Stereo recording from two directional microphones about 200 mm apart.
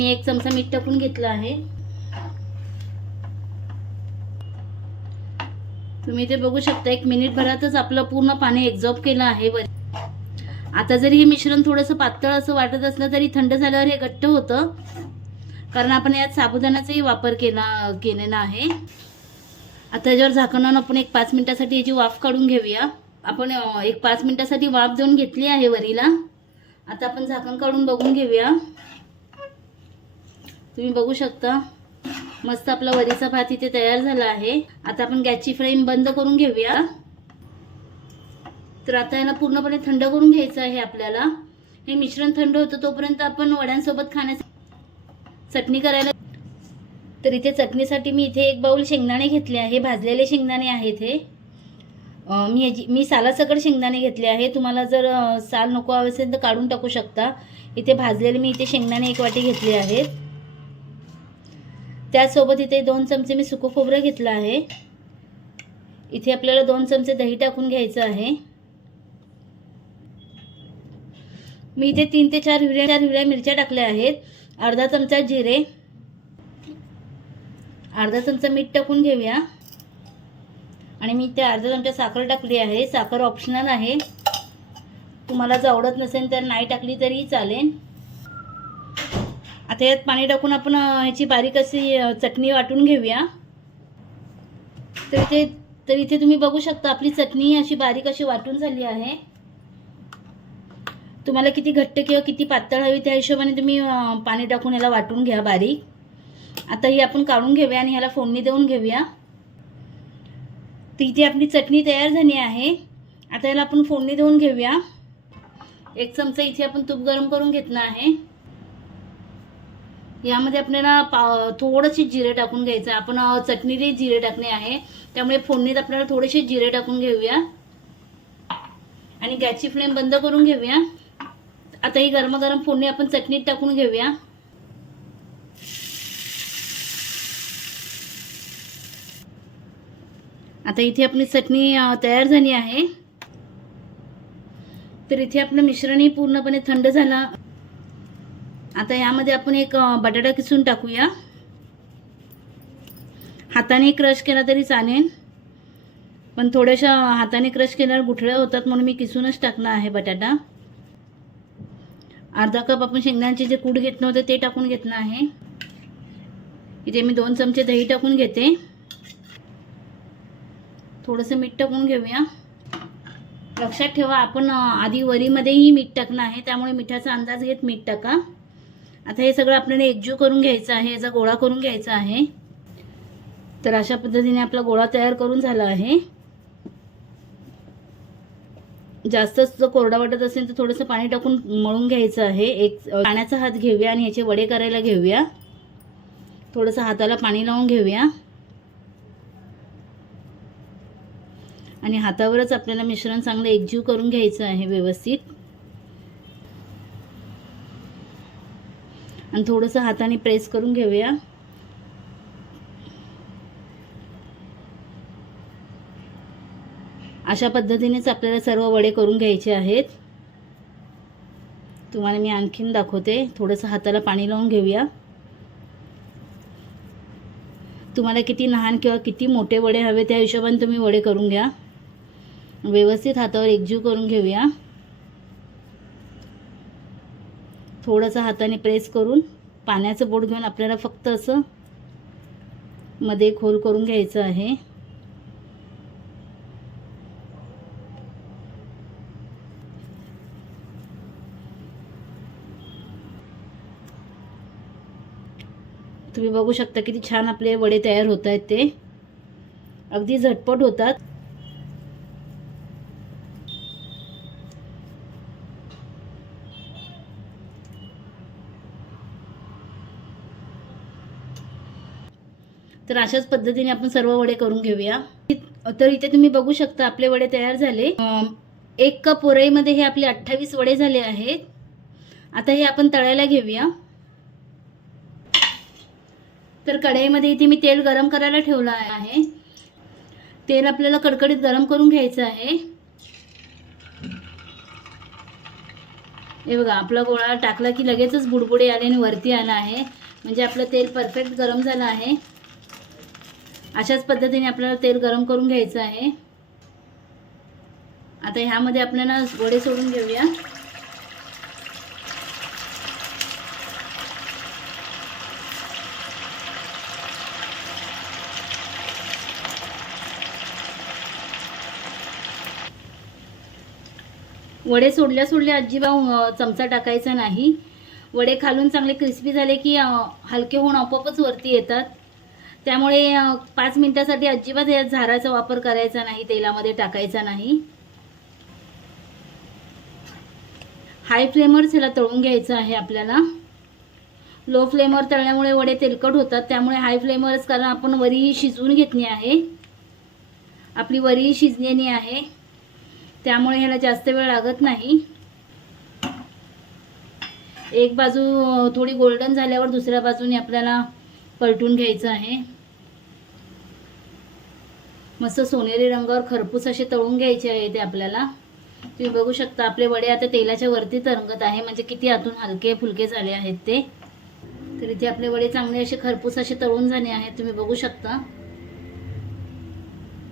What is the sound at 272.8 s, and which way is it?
Speech, 40° right (ahead or behind).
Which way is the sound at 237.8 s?
30° right (ahead or behind).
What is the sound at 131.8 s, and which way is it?
A woman's voice, 40° right (ahead or behind).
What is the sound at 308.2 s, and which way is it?
A woman's voice, 50° right (ahead or behind).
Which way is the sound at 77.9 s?
40° right (ahead or behind).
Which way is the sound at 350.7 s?
50° right (ahead or behind).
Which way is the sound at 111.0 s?
35° right (ahead or behind).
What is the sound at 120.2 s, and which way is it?
A woman's voice, 40° right (ahead or behind).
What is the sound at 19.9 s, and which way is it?
A woman's voice, 55° right (ahead or behind).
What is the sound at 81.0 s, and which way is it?
A woman's voice, 35° right (ahead or behind).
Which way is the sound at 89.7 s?
35° right (ahead or behind).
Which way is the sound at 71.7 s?
35° right (ahead or behind).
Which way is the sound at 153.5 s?
45° right (ahead or behind).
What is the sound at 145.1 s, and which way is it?
Speech, 45° right (ahead or behind).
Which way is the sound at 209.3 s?
35° right (ahead or behind).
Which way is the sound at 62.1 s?
35° right (ahead or behind).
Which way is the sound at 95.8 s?
35° right (ahead or behind).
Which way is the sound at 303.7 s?
50° right (ahead or behind).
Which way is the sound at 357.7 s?
50° right (ahead or behind).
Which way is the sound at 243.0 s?
30° right (ahead or behind).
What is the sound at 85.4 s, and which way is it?
A woman's voice, 30° right (ahead or behind).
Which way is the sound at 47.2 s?
35° right (ahead or behind).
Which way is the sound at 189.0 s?
35° right (ahead or behind).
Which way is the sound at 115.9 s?
45° right (ahead or behind).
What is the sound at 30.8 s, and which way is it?
Speech, 45° right (ahead or behind).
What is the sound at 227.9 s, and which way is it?
A woman's voice, 35° right (ahead or behind).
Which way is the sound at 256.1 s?
35° right (ahead or behind).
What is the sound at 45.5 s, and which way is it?
Speech, 50° right (ahead or behind).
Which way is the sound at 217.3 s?
30° right (ahead or behind).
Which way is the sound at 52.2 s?
30° right (ahead or behind).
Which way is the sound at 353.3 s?
50° right (ahead or behind).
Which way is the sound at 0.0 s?
45° right (ahead or behind).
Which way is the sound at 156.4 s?
40° right (ahead or behind).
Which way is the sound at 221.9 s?
30° right (ahead or behind).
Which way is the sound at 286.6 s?
50° right (ahead or behind).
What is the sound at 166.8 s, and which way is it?
A woman's voice, 45° right (ahead or behind).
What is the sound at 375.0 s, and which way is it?
A woman's voice, 50° right (ahead or behind).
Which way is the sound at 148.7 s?
45° right (ahead or behind).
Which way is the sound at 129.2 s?
40° right (ahead or behind).